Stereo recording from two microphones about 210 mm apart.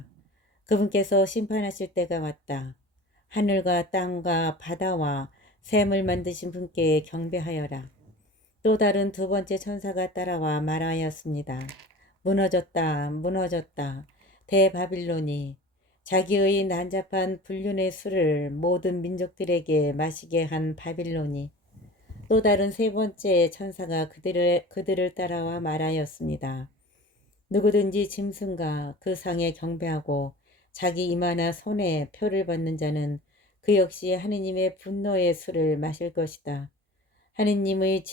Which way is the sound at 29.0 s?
65° left (ahead or behind).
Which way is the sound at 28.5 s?
40° left (ahead or behind).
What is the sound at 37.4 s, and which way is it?
Speech, 70° left (ahead or behind).